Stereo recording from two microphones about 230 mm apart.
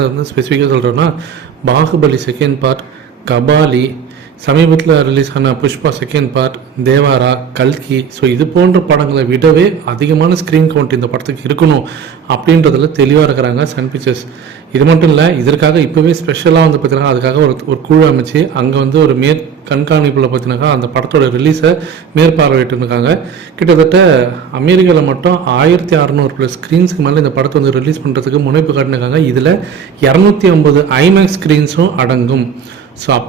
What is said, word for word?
வந்து ஸ்பெசிஃபிக்காக சொல்கிறோன்னா பாகுபலி செகண்ட் பார்ட், கபாலி, சமீபத்தில் ரிலீஸ் ஆன புஷ்பா செகண்ட் பார்ட், தேவாரா, கல்கி, ஸோ இது போன்ற படங்களை விடவே அதிகமான ஸ்க்ரீன் கவுண்ட் இந்த படத்துக்கு இருக்கணும் அப்படின்றதுல தெளிவாக இருக்கிறாங்க சன் பிக்சர்ஸ். இது மட்டும் இல்லை, இதற்காக இப்போவே ஸ்பெஷலாக வந்து பார்த்தீங்கன்னா அதுக்காக ஒரு ஒரு குழு அமைச்சு அங்கே வந்து ஒரு மேற் கண்காணிப்பில் பார்த்தீங்கன்னாக்கா அந்த படத்தோட ரிலீஸை மேற்பார்வையிட்டு இருக்காங்க. கிட்டத்தட்ட அமெரிக்காவில் மட்டும் ஆயிரத்தி அறநூறு ப்ளஸ் ஸ்க்ரீன்ஸுக்கு மேலே இந்த படத்தை வந்து ரிலீஸ் பண்ணுறதுக்கு முனைப்பு காட்டினாங்க. இதில் இரநூத்தி ஐம்பது ஐமேக்ஸ் ஸ்க்ரீன்ஸும் அடங்கும். ஸோ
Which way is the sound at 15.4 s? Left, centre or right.
Right.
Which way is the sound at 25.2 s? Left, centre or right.
Right.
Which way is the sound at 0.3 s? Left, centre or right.
Right.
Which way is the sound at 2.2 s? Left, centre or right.
Right.